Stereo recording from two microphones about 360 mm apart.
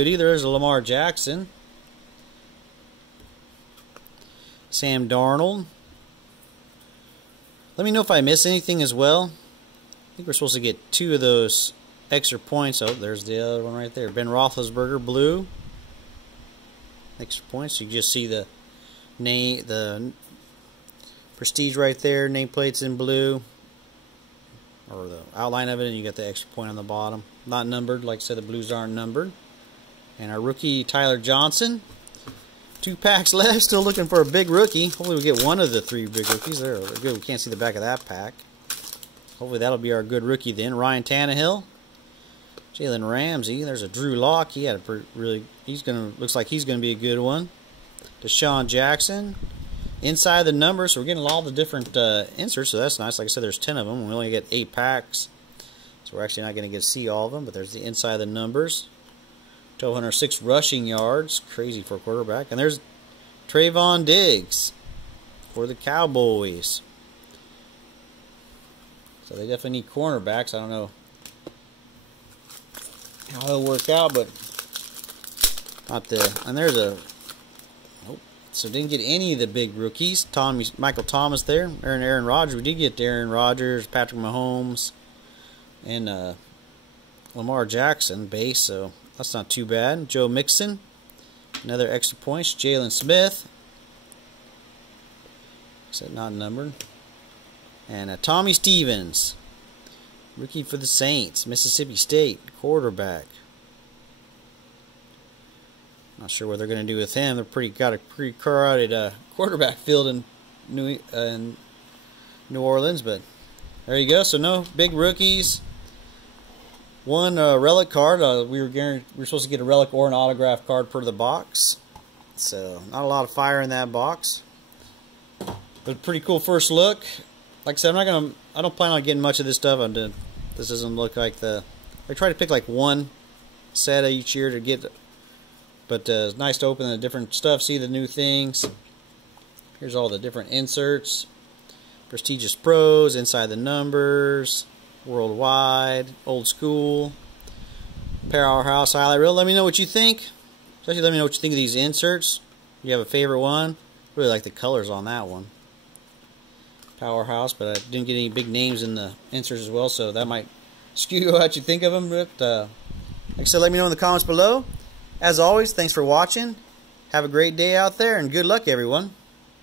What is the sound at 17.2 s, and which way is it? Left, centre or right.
Speech, centre.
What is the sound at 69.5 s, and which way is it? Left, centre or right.
Speech, centre.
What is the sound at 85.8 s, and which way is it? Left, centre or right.
Speech, centre.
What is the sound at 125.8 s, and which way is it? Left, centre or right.
Speech, centre.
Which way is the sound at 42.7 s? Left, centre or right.
Centre.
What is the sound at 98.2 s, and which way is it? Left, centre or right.
Speech, centre.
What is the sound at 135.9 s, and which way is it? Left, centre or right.
Speech, centre.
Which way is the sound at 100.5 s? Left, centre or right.
Centre.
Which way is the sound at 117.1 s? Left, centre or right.
Centre.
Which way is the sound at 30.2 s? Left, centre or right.
Centre.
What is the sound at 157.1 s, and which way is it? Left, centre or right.
Speech, centre.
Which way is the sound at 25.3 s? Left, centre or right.
Centre.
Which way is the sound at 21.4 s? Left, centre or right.
Centre.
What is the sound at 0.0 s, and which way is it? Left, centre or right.
Speech, centre.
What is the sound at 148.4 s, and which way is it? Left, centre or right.
Speech, centre.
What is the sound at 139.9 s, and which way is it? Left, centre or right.
Speech, centre.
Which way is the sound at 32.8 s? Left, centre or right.
Centre.